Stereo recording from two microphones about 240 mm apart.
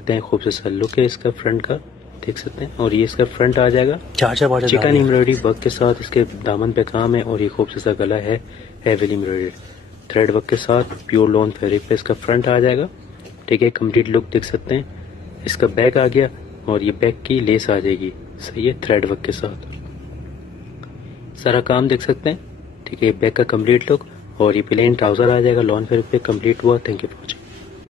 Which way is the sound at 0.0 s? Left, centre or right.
Centre.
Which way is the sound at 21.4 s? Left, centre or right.
Centre.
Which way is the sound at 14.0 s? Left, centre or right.
Left.